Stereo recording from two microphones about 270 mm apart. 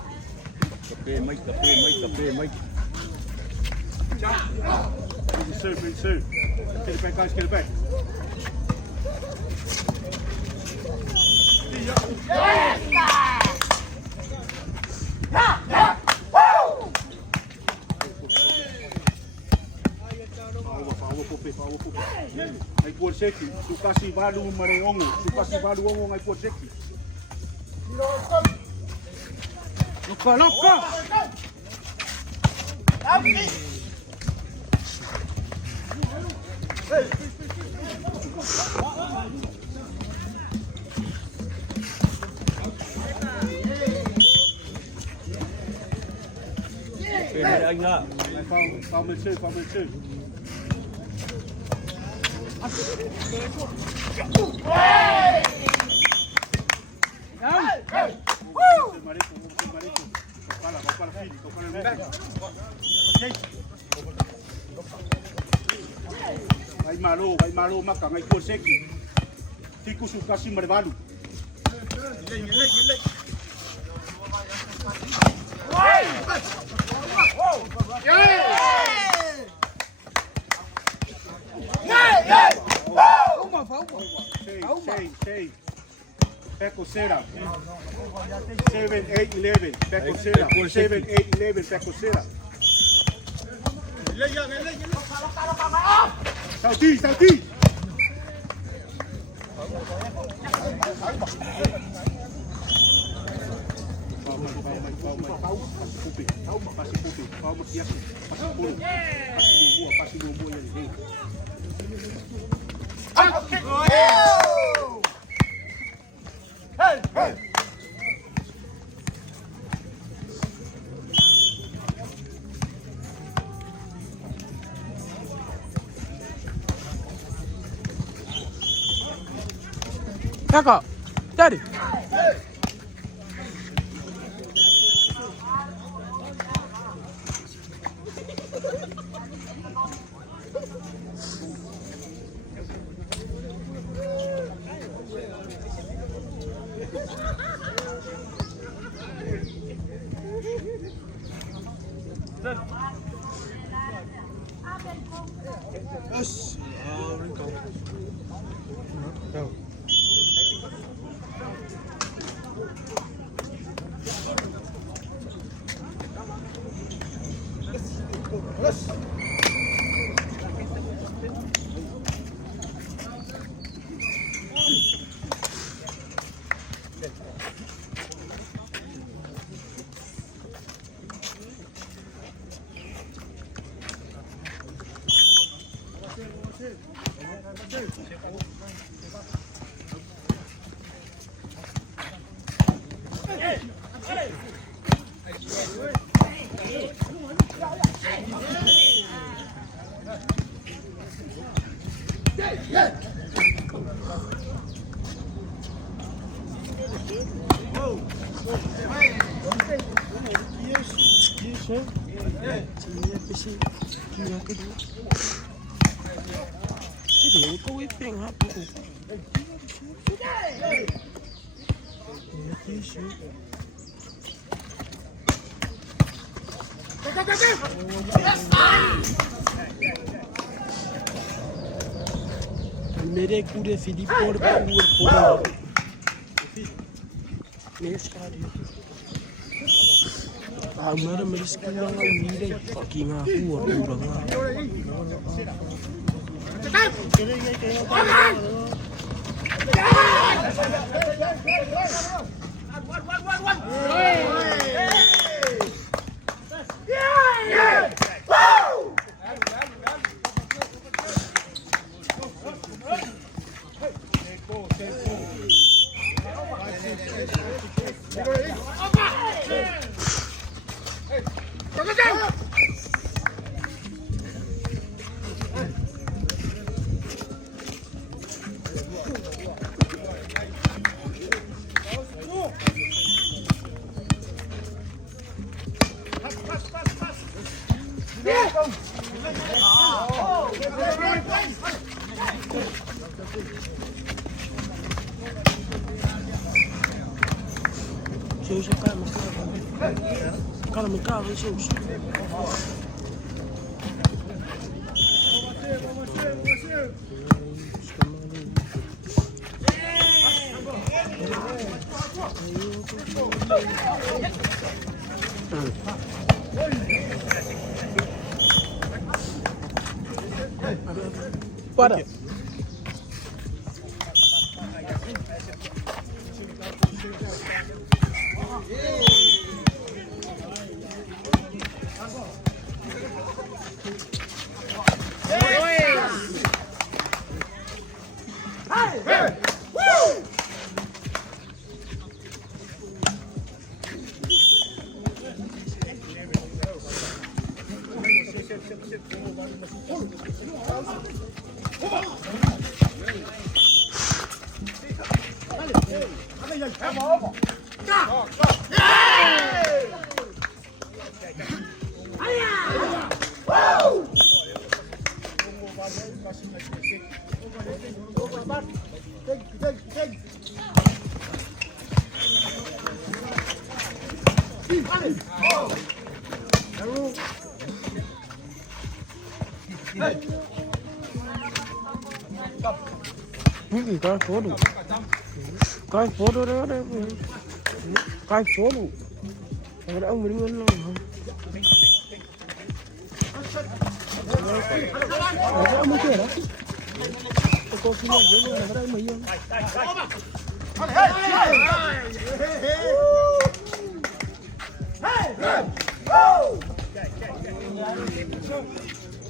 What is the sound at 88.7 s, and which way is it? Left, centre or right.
Speech, left.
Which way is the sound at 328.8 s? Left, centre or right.
Right.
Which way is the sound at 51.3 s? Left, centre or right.
Centre.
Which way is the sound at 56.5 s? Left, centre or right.
Left.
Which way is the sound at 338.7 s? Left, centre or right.
Centre.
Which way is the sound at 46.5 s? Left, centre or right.
Right.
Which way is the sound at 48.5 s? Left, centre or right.
Left.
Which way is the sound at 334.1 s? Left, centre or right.
Centre.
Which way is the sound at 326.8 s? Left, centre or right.
Left.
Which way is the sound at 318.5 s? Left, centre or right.
Centre.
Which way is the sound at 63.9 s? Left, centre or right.
Left.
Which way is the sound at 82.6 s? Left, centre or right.
Centre.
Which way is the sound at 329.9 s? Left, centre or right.
Right.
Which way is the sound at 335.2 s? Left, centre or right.
Centre.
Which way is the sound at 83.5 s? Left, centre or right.
Left.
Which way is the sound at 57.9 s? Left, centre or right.
Centre.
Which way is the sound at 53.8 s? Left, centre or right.
Centre.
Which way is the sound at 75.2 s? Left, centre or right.
Centre.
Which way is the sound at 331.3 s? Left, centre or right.
Centre.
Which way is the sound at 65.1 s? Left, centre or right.
Centre.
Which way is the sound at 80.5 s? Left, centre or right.
Centre.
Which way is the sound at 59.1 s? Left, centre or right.
Centre.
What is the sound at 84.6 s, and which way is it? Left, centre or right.
Speech, left.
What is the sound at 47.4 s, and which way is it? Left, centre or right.
Speech, right.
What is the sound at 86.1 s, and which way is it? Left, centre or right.
Chop, left.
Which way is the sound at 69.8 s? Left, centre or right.
Left.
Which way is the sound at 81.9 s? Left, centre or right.
Centre.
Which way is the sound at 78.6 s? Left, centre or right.
Centre.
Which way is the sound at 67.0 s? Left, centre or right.
Left.